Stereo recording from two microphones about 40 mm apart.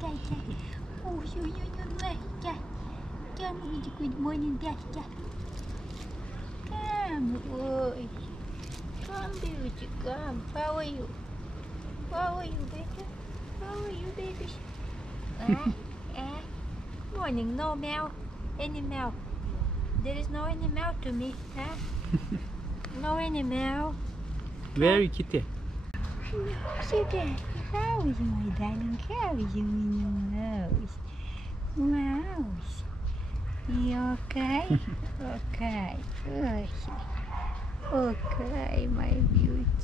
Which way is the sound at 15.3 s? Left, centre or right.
Centre.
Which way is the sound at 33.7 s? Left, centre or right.
Centre.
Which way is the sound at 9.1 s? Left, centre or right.
Centre.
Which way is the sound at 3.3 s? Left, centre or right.
Centre.